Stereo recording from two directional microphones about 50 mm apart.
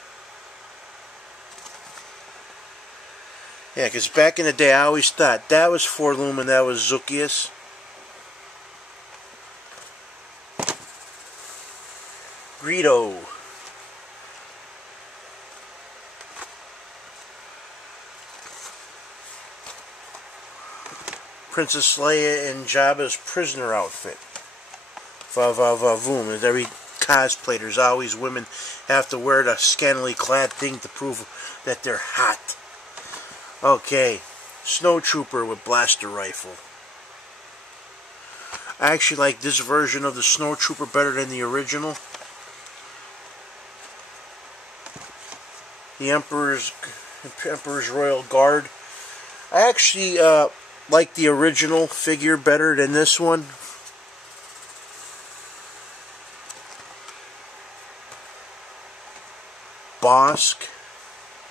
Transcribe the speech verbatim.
Yeah, because back in the day I always thought that was Forlum and that was Zucchius. Greedo. Princess Leia in Jabba's prisoner outfit. Va va va voom. As every cosplayer, there's always women have to wear the scantily clad thing to prove that they're hot. Okay, Snowtrooper with blaster rifle. I actually like this version of the Snowtrooper better than the original. The Emperor's Emperor's Royal Guard. I actually uh, like the original figure better than this one. Bossk.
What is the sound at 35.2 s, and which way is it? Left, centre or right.
Speech, left.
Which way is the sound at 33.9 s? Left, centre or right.
Left.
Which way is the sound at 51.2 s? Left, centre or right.
Left.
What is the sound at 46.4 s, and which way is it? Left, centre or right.
Speech, left.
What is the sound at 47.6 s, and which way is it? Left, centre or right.
Speech, left.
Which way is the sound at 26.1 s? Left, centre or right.
Left.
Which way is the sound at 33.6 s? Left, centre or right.
Left.